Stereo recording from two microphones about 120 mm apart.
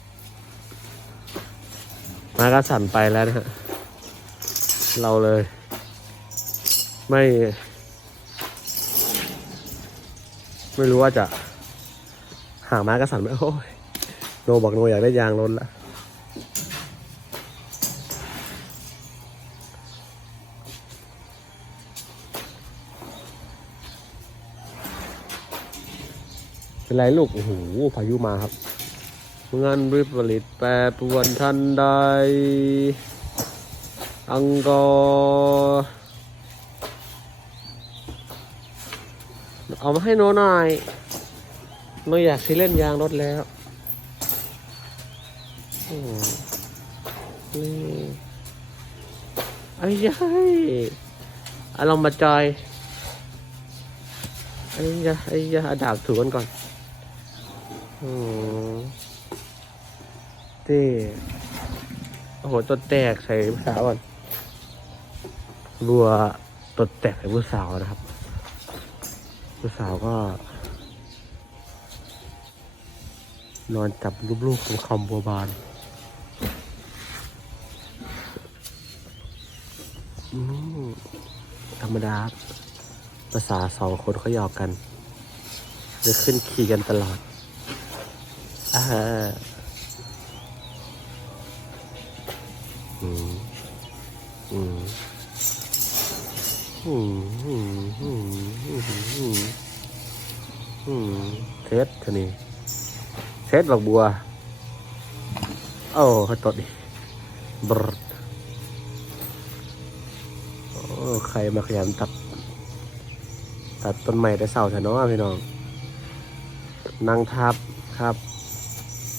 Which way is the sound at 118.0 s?
20° right (ahead or behind).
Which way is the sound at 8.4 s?
Centre (ahead or behind).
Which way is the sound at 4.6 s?
Centre (ahead or behind).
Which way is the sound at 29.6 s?
10° left (ahead or behind).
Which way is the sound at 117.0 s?
5° right (ahead or behind).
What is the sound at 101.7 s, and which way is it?
Speech, 15° right (ahead or behind).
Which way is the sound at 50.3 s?
5° left (ahead or behind).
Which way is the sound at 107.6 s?
5° right (ahead or behind).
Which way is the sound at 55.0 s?
Centre (ahead or behind).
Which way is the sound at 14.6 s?
15° left (ahead or behind).